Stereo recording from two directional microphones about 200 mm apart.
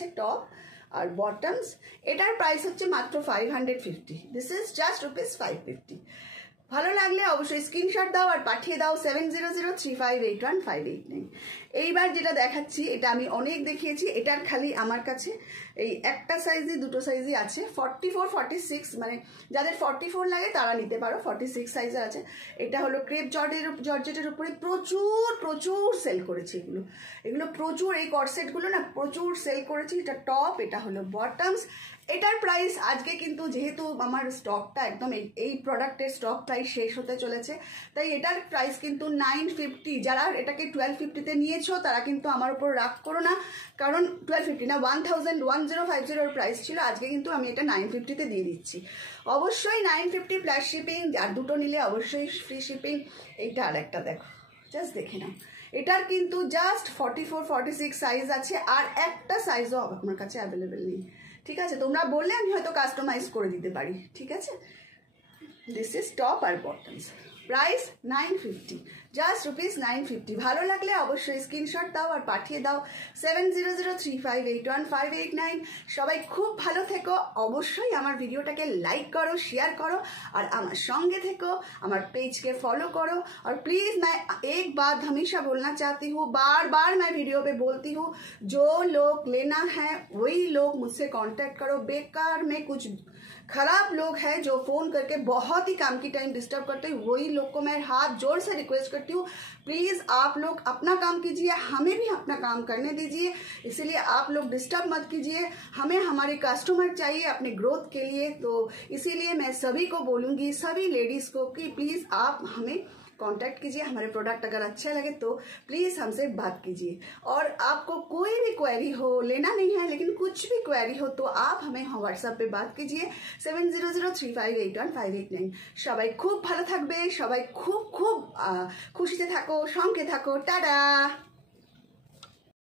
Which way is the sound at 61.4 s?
15° right (ahead or behind).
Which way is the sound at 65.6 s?
15° right (ahead or behind).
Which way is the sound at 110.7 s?
15° right (ahead or behind).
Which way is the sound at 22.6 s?
15° right (ahead or behind).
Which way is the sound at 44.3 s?
15° right (ahead or behind).